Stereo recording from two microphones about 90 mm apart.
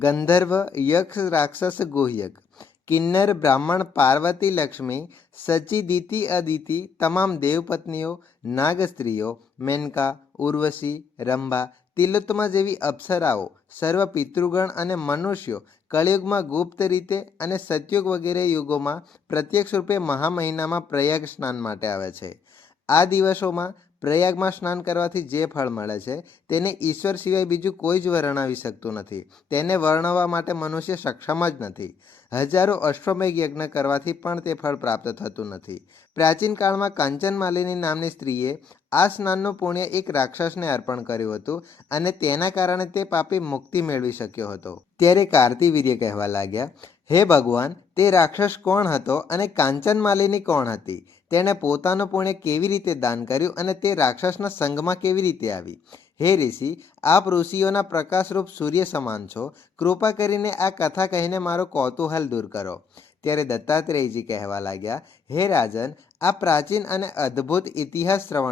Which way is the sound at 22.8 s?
25° left (ahead or behind).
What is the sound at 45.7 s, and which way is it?
Speech, 25° left (ahead or behind).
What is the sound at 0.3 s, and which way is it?
Speech, 20° left (ahead or behind).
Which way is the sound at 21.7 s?
30° left (ahead or behind).